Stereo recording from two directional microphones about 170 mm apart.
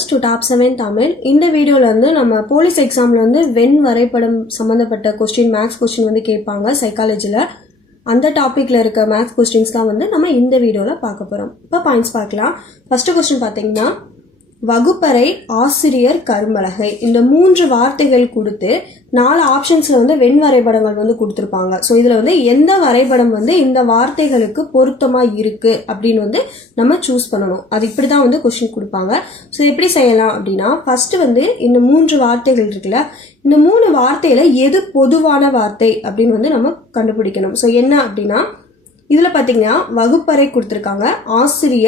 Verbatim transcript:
to Top seven Tamil. இந்த வீடியோல வந்து நம்ம போலீஸ் எக்ஸாம்ல வந்து வென் வரைபடம் சம்பந்தப்பட்ட क्वेश्चन மேக்ஸ் क्वेश्चन வந்து கேட்பாங்க சைக்காலஜில. அந்த டாபிக்ல இருக்க மேக்ஸ் क्वेश्चंस தான் வந்து நம்ம இந்த வீடியோல பார்க்க போறோம். இப்ப பாயிண்ட்ஸ் பார்க்கலாம். ஃபர்ஸ்ட் क्वेश्चन பாத்தீங்கன்னா வகுப்பறை ஆசிரியர் கரும்பலகை இந்த மூன்று வார்த்தைகள் கொடுத்து நாலு ஆப்ஷன்ஸ்ல வந்து வென் வரைபடங்கள் வந்து கொடுத்திருப்பாங்க. சோ இதுல வந்து எந்த வரைபடம் வந்து இந்த வார்த்தைகளுக்கு பொருத்தமா இருக்கு அப்படின்னு வந்து நம்ம சூஸ் பண்ணணும். அது இப்படிதான் வந்து क्वेश्चन கொடுப்பாங்க. சோ எப்படி செய்யலாம் அப்படின்னா ஃபர்ஸ்ட் வந்து இந்த மூன்று வார்த்தைகள் இருக்குல்ல, இந்த மூணு வார்த்தையில எது பொதுவான வார்த்தை அப்படின்னு வந்து நம்ம கண்டுபிடிக்கணும். சோ என்ன அப்படின்னா இதுல பாத்தீங்கன்னா வகுப்பறை கொடுத்திருக்காங்க, ஆசிரியர்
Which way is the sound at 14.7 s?
35° left (ahead or behind).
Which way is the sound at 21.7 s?
35° left (ahead or behind).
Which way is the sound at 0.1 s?
35° left (ahead or behind).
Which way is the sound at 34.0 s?
40° left (ahead or behind).